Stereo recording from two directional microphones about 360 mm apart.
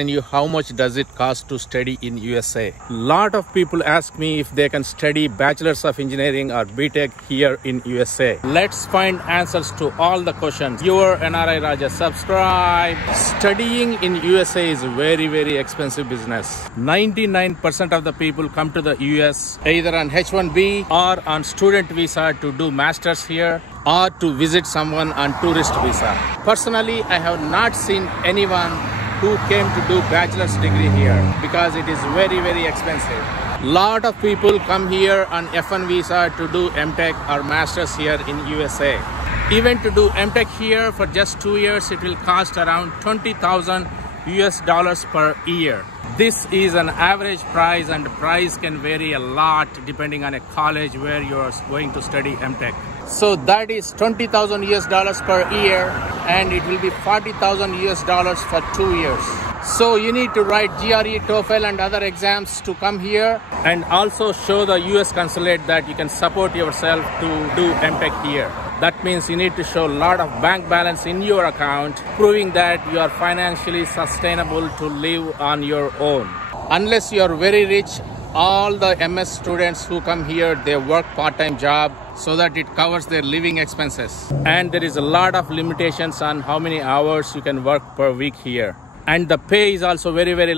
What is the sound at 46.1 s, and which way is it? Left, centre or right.
Speech, centre.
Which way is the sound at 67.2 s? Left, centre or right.
Right.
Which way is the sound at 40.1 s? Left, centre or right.
Centre.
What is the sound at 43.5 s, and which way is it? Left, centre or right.
Speech, centre.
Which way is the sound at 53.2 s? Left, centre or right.
Centre.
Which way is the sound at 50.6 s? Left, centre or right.
Centre.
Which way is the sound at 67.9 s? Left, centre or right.
Centre.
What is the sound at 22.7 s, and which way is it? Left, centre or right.
Speech, centre.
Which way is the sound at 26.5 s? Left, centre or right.
Centre.